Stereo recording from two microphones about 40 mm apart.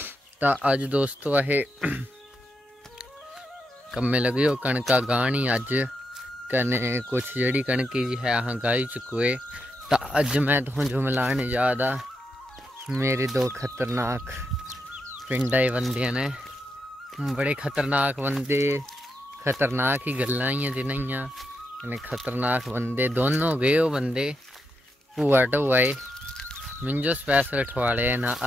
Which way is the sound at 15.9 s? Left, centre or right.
Right.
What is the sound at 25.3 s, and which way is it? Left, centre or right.
Speech, right.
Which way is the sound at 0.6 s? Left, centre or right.
Right.